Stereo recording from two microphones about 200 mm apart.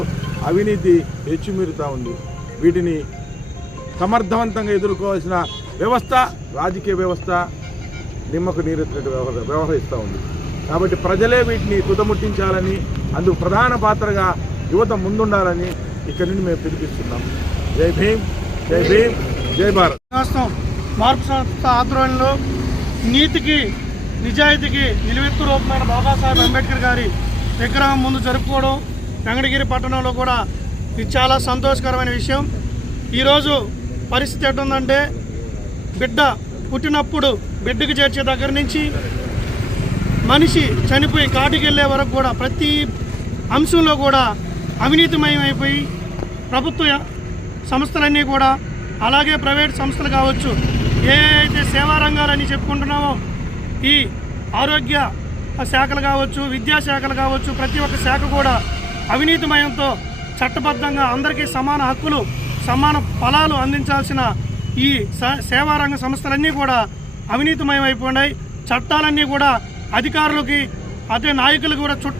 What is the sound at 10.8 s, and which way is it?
A man's voice, 10° left (ahead or behind).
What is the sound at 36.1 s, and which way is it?
Speech, centre (ahead or behind).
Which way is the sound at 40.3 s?
Centre (ahead or behind).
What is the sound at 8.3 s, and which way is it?
Speech, 10° left (ahead or behind).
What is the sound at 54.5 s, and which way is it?
Speech, 5° left (ahead or behind).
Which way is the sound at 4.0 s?
Centre (ahead or behind).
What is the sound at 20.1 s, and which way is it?
Speech, centre (ahead or behind).